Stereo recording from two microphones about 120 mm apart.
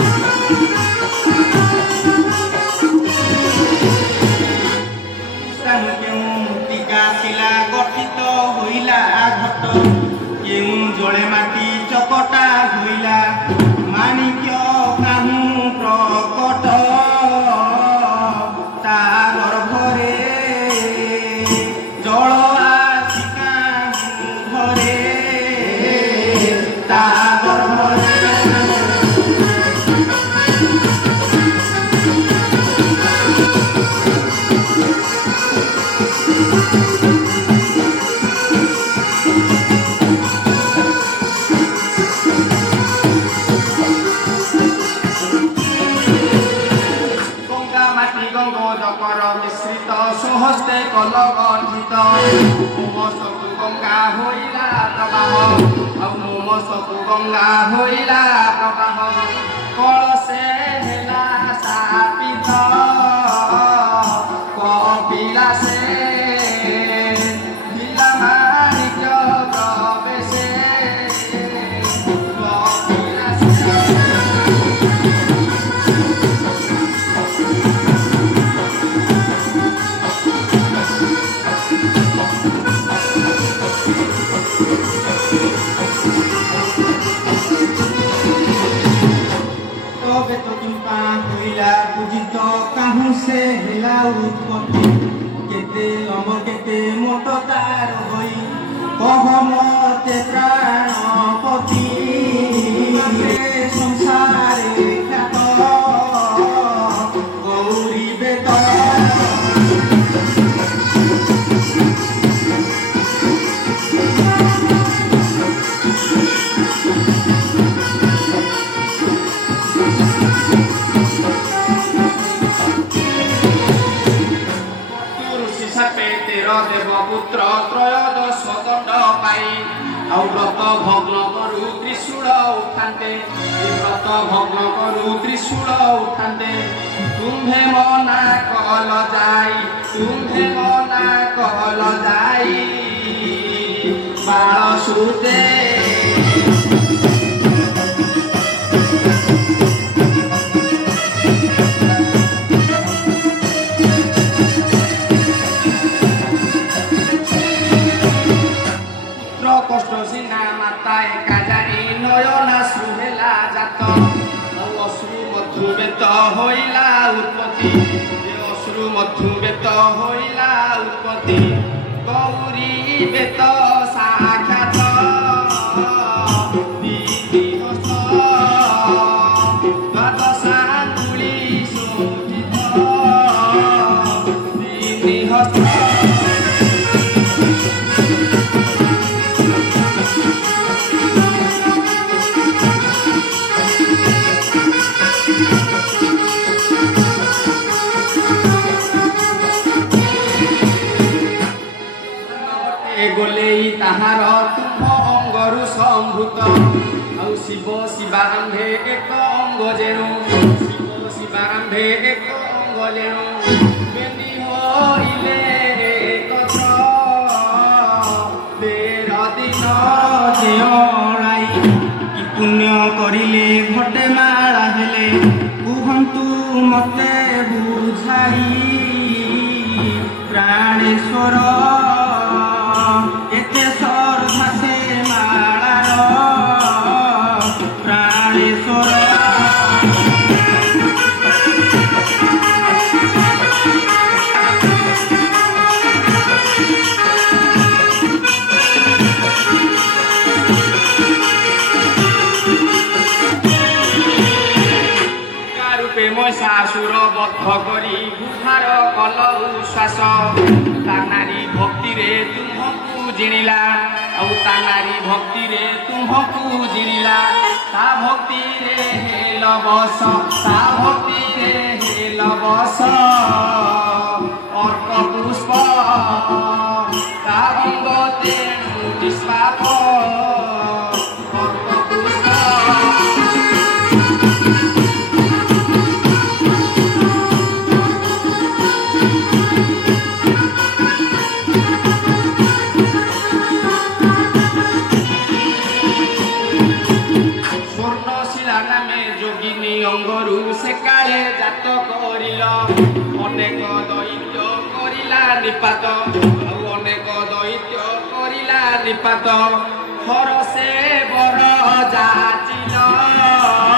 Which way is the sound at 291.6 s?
50° right (ahead or behind).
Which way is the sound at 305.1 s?
60° right (ahead or behind).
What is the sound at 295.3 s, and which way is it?
Music, 55° right (ahead or behind).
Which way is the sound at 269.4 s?
55° right (ahead or behind).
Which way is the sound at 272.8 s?
55° right (ahead or behind).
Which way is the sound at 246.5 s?
55° right (ahead or behind).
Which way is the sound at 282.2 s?
50° right (ahead or behind).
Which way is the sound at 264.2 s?
55° right (ahead or behind).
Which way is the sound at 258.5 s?
50° right (ahead or behind).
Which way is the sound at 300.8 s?
60° right (ahead or behind).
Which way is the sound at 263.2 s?
60° right (ahead or behind).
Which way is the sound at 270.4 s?
50° right (ahead or behind).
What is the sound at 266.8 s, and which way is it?
Music, 50° right (ahead or behind).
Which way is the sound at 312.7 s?
55° right (ahead or behind).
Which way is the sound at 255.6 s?
55° right (ahead or behind).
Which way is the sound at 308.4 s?
55° right (ahead or behind).